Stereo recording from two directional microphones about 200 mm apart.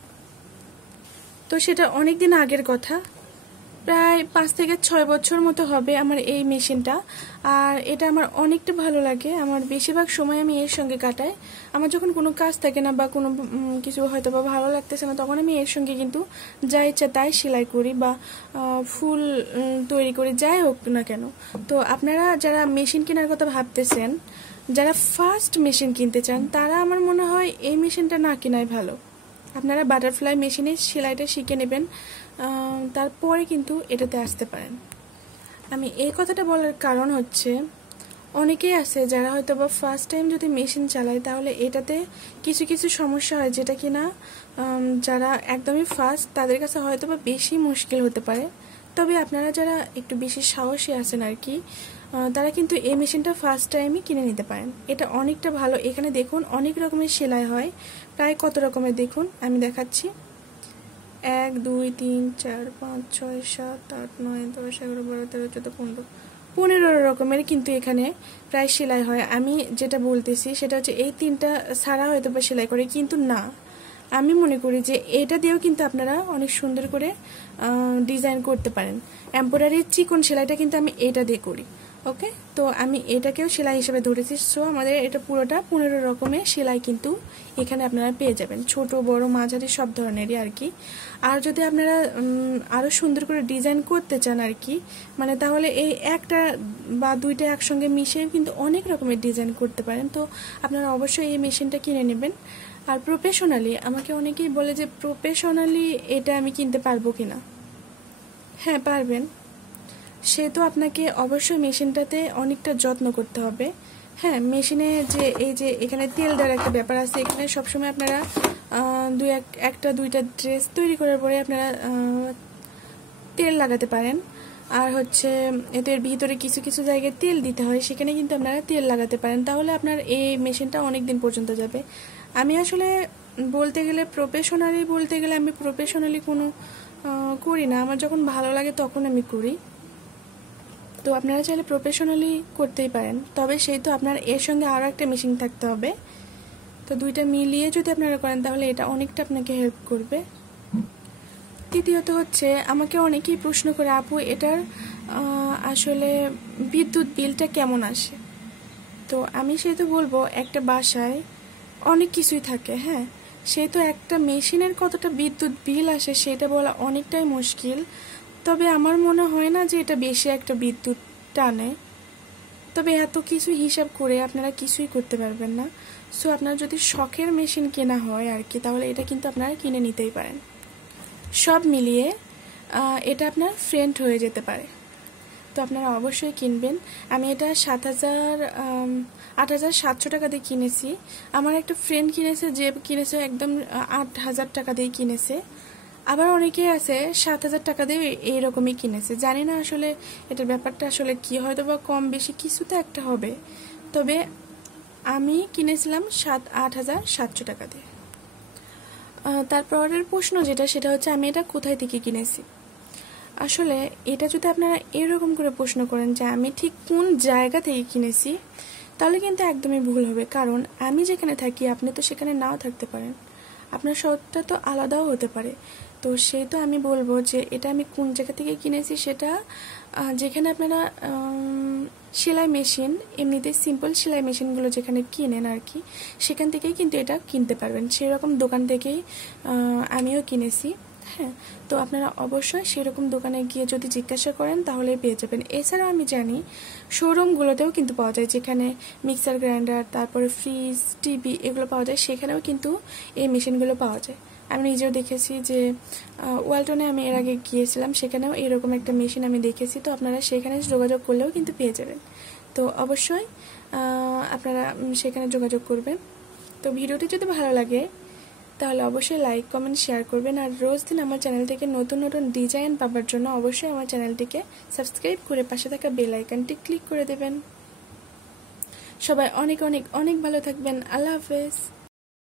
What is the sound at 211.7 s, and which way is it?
Speech, 40° right (ahead or behind).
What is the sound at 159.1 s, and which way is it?
A woman's voice, 50° right (ahead or behind).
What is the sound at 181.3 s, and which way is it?
Speech, 45° right (ahead or behind).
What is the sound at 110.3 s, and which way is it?
A woman's voice, 45° right (ahead or behind).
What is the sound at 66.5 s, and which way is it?
A woman's voice, 45° right (ahead or behind).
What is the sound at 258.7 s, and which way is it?
A woman's voice, 45° right (ahead or behind).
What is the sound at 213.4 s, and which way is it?
Speech, 45° right (ahead or behind).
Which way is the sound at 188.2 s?
45° right (ahead or behind).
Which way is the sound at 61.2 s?
45° right (ahead or behind).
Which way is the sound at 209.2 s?
45° right (ahead or behind).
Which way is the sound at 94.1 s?
45° right (ahead or behind).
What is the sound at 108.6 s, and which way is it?
A woman's voice, 45° right (ahead or behind).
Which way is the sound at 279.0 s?
45° right (ahead or behind).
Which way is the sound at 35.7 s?
45° right (ahead or behind).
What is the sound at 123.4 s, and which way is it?
Speech, 45° right (ahead or behind).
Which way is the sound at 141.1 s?
40° right (ahead or behind).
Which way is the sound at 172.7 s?
45° right (ahead or behind).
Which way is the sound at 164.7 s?
45° right (ahead or behind).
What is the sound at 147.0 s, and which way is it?
A woman's voice, 45° right (ahead or behind).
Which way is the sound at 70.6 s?
45° right (ahead or behind).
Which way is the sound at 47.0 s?
45° right (ahead or behind).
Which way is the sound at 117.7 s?
45° right (ahead or behind).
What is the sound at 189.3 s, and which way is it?
A woman's voice, 45° right (ahead or behind).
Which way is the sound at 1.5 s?
50° right (ahead or behind).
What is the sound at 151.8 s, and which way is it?
A woman's voice, 50° right (ahead or behind).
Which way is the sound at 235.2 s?
45° right (ahead or behind).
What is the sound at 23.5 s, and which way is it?
A woman's voice, 45° right (ahead or behind).